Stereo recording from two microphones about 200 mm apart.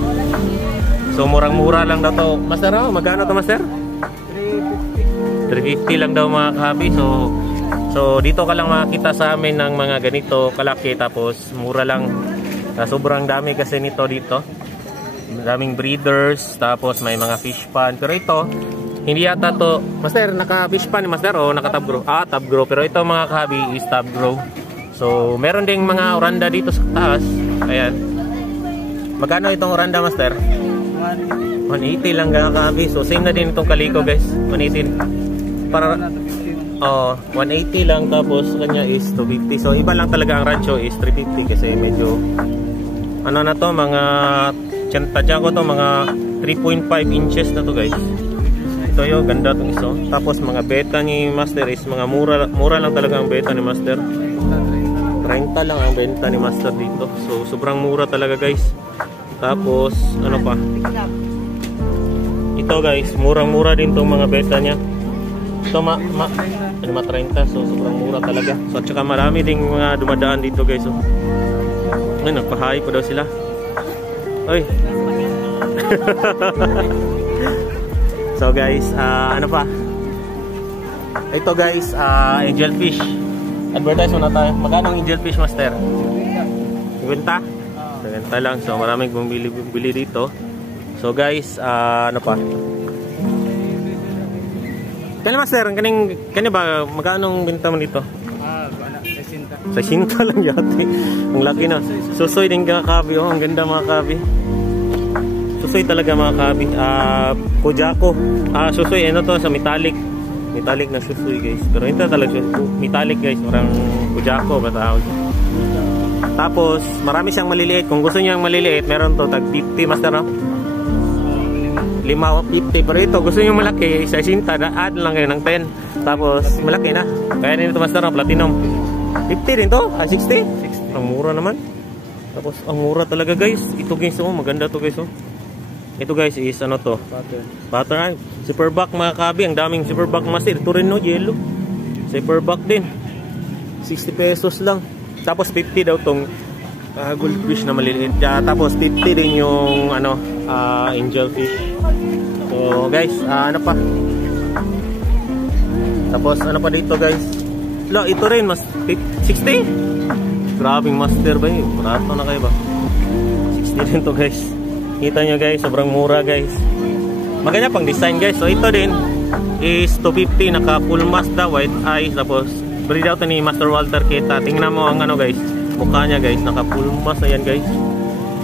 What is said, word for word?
So murang-mura lang daw to. Master, oh, magkano to, Master? three fifty lang daw mga kahabi. So so dito ka lang makakita sa amin ng mga ganito kalaki, tapos mura lang. Uh, sobrang dami kasi nito dito. Daming breeders, tapos may mga fish pan. Pero ito, hindi yata to, Master, naka fish pan ni Master o naka tab grow? Ah, tab grow. Pero ito mga kahabi is tab grow. So meron ding mga oranda dito sa taas. Ayan. Magkano itong oranda, Master? one eighty lang mga kahabi. So same na din itong kaliko, guys. one eighty. Para oh, one eighty lang, tapos kanya is two fifty. So iba lang talaga ang rancho is three fifty kasi medyo ano na to, mga tadya ko to, mga three point five inches na to, guys. Ito yo, ganda tong iso. Tapos mga beta ni Master is mga mura mura lang talaga ang beta ni Master. thirty lang ang benta ni Master dito. So sobrang mura talaga, guys. Tapos ano pa? Ito, guys, murang-mura din tong mga beta niya. Ito ma, ma, ma thirty, so sobrang mura talaga. So at saka marami ding mga dumadaan dito, guys. So, ay, nagpahay pa daw sila. Oy. So guys, uh, ano pa? Ito, guys, uh, angelfish. Advertise muna tayo. Magkano ang angelfish, Master? Ibenta? Ibenta lang. So maraming bumili dito. So guys, uh, ano pa? Kaya Master, kaning kanya ba magkano benta mo dito? Ah, sixty lang yati. Ang laki na. Susoy din mga kabi, oh, ang ganda mga kabi. Susoy talaga mga kabi. Ah, uh, Kojako. Ah, uh, susoy ano to, sa metallic. Metallic na susoy, guys. Pero ito talaga metallic, guys, parang Kojako ba tawag. Tapos, marami siyang maliliit. Kung gusto niyo ng maliliit, meron to tag fifty, Master, no? lima fifty, pero ito gusto nyo malaki, sixty, add lang kayo ng ten, tapos malaki na. Kaya din ito, Master, no? Platinum fifty din to, ah, sixty? sixty. Ang mura naman. Tapos ang mura talaga, guys. Ito, guys, oh, maganda to, guys, oh. Ito, guys, is ano to? Pattern. Pattern, superback mga kabi. Ang daming superback, Master. Ito rin, no, yellow. Superback din, sixty pesos lang. Tapos fifty daw tong uh, goldfish na maliliit. Uh, tapos fifty din yung ano, uh, angelfish. So guys, uh, ano pa? Tapos ano pa dito, guys? Lo, ito rin mas sixty. Grabing Master ba yun? Barato na kayo ba? sixty din to, guys. Kita nyo, guys, sobrang mura, guys. Maganda pang design, guys. So ito din is two fifty, naka full mask daw, white eyes. Tapos breed out ni Master Walter Kita. Tingnan mo ang ano, guys, mukha niya, guys, naka full mask na yan, guys.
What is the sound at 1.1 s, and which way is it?
Speech, 5° left (ahead or behind).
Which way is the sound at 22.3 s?
10° left (ahead or behind).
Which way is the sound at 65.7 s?
5° right (ahead or behind).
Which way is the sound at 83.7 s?
20° left (ahead or behind).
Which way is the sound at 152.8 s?
10° left (ahead or behind).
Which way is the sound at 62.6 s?
5° left (ahead or behind).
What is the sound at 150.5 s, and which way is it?
Music, 25° left (ahead or behind).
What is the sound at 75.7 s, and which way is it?
Music, 5° left (ahead or behind).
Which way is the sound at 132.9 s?
15° left (ahead or behind).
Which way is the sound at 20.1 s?
20° left (ahead or behind).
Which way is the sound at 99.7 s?
10° left (ahead or behind).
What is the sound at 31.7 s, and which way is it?
Speech, 10° left (ahead or behind).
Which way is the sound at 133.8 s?
10° left (ahead or behind).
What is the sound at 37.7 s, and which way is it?
Speech, 20° left (ahead or behind).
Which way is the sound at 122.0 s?
10° left (ahead or behind).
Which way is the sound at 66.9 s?
5° right (ahead or behind).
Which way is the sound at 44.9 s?
5° left (ahead or behind).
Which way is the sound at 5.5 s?
Centre (ahead or behind).